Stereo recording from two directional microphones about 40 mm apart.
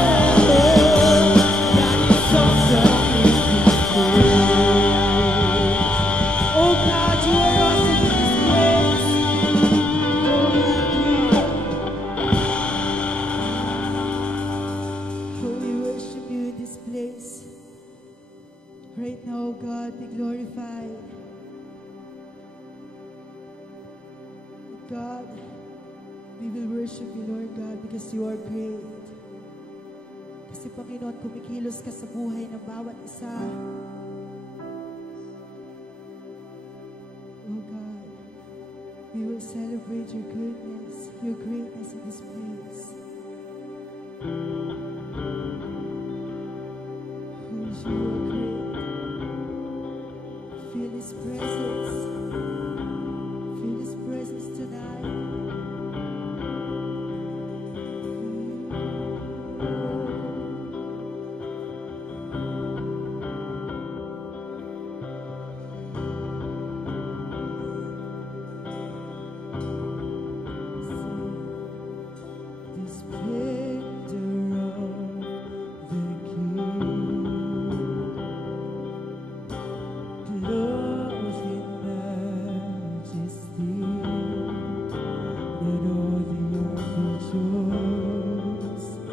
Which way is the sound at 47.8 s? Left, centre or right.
Left.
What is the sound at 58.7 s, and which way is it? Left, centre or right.
Music, left.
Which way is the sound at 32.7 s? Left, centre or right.
Left.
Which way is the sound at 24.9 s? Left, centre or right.
Left.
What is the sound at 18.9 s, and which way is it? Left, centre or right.
Music, left.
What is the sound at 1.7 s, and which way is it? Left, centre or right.
Music, centre.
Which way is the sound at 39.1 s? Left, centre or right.
Left.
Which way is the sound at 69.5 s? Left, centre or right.
Left.